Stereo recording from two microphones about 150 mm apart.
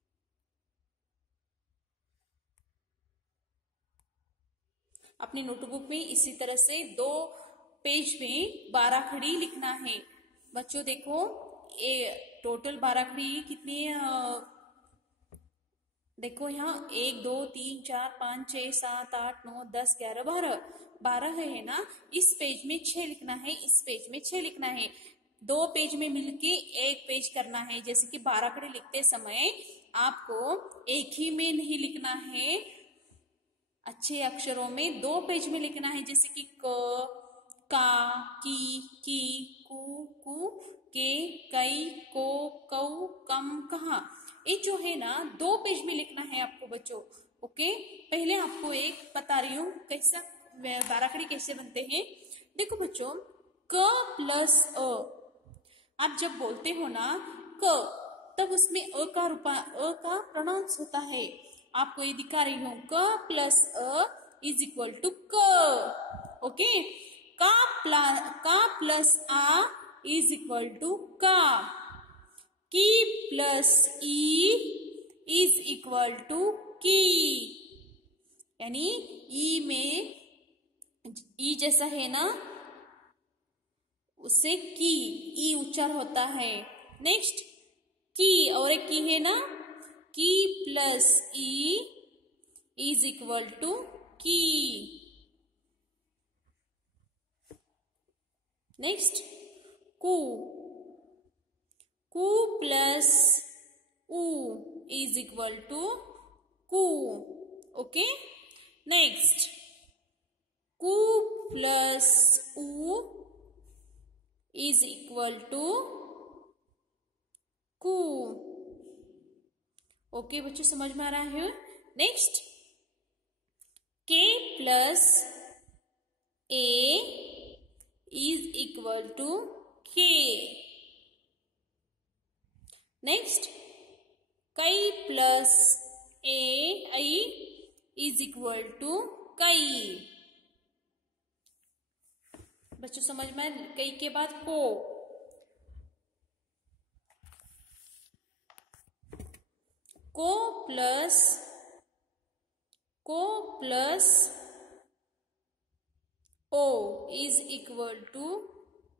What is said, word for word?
अपनी नोटबुक में इसी तरह से दो पेज में बारह खड़ी लिखना है। बच्चों देखो, ये टोटल बारह खड़ी कितनी देखो यहाँ एक दो तीन चार पाँच छः सात आठ नौ दस ग्यारह बारह बारह है ना। इस पेज में छह लिखना है, इस पेज में छह लिखना है। दो पेज में मिलके एक पेज करना है। जैसे कि बारह खड़ी लिखते समय आपको एक ही में नहीं लिखना है, अच्छे अक्षरों में दो पेज में लिखना है। जैसे कि क, का, की, की, कु, कु, के, कई, को, कऊ, कम, कहा, ये जो है ना दो पेज में लिखना है आपको बच्चों। ओके, पहले आपको एक बता रही हूँ कैसा बारह खड़ी कैसे बनते हैं। देखो बच्चों, क प्लस अ आप जब बोलते हो ना क, तब उसमें अ का रूपा अ का प्रोनाउंस होता है। आपको ये दिखा रही हूँ, क plus a is equal to क। ओके, का प्लस का plus uh is equal to का। की plus E is equal to की, यानी ई में ई जैसा है ना उससे की ई उच्चार होता है। नेक्स्ट की, और एक की है ना, की plus E is equal to की। नेक्स्ट कु, कु प्लस उ इज इक्वल टू कु। ओके, नेक्स्ट कु प्लस उ इज इक्वल टू कु। ओके बच्चों, समझ में आ रहा है। नेक्स्ट के plus A is equal to के। नेक्स्ट कई plus A I is equal to कई। बच्चों समझ में, कई के बाद को। को प्लस को plus O is equal to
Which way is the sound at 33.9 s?
40° right (ahead or behind).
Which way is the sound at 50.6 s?
45° right (ahead or behind).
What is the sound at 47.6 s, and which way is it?
A woman's voice, 35° right (ahead or behind).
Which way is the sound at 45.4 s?
40° right (ahead or behind).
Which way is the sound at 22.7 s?
45° right (ahead or behind).